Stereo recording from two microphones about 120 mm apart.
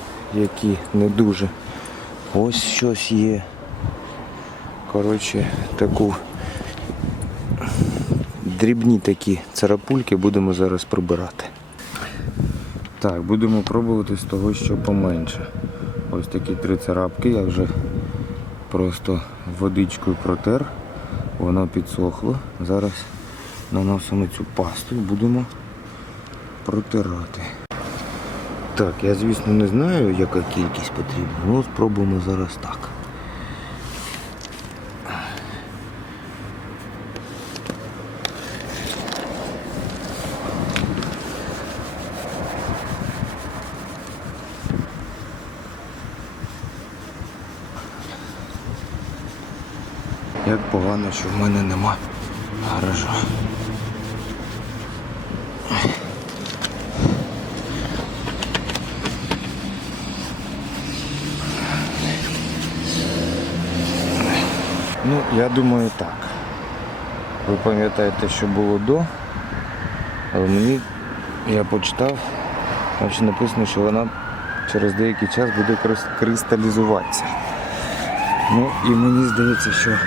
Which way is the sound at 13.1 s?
15° left (ahead or behind).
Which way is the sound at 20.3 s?
15° left (ahead or behind).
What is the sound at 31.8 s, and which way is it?
Speech, 15° left (ahead or behind).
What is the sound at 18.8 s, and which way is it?
A man's voice, 15° left (ahead or behind).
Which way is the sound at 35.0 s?
Centre (ahead or behind).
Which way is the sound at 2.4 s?
45° left (ahead or behind).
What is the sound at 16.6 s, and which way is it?
A man's voice, 15° left (ahead or behind).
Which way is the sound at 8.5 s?
10° right (ahead or behind).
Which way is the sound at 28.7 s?
5° left (ahead or behind).